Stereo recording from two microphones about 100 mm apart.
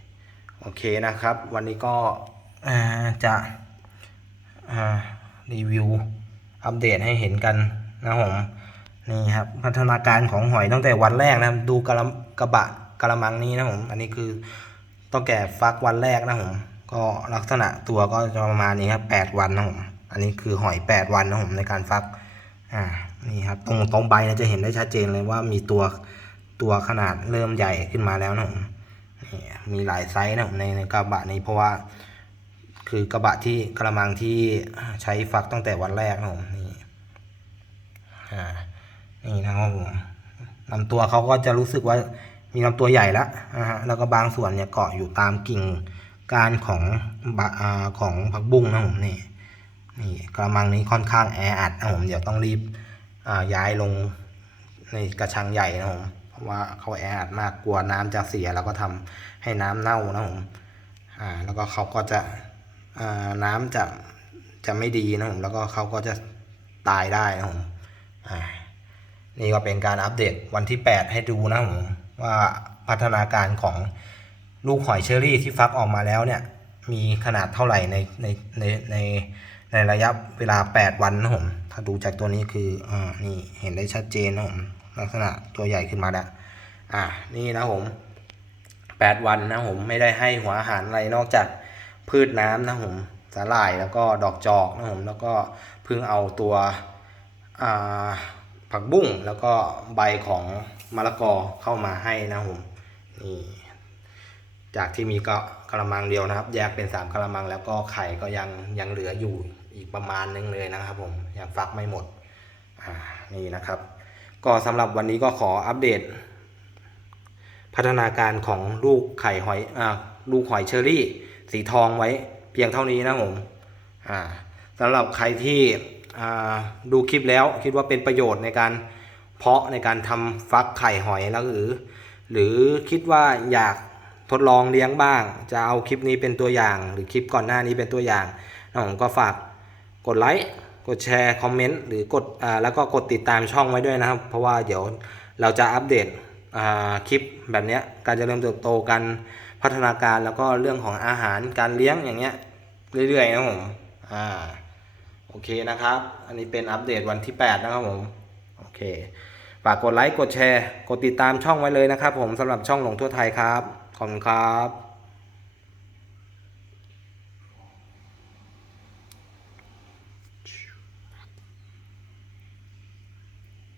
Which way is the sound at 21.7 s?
30° left (ahead or behind).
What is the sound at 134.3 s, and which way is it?
A man's voice, 5° left (ahead or behind).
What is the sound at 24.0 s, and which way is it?
Speech, 25° left (ahead or behind).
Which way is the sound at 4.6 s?
5° left (ahead or behind).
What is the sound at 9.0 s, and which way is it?
Speech, 25° left (ahead or behind).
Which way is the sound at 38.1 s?
Centre (ahead or behind).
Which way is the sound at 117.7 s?
Centre (ahead or behind).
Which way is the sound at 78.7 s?
10° right (ahead or behind).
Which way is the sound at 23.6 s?
40° left (ahead or behind).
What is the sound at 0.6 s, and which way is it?
A man's voice, 5° left (ahead or behind).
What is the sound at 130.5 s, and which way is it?
A man's voice, 5° left (ahead or behind).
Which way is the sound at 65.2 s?
5° left (ahead or behind).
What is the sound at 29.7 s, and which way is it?
Speech, 15° left (ahead or behind).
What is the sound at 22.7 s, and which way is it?
Speech, 20° left (ahead or behind).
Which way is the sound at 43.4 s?
20° left (ahead or behind).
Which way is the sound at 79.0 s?
Centre (ahead or behind).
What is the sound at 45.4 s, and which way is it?
A man's voice, 5° left (ahead or behind).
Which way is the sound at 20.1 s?
35° left (ahead or behind).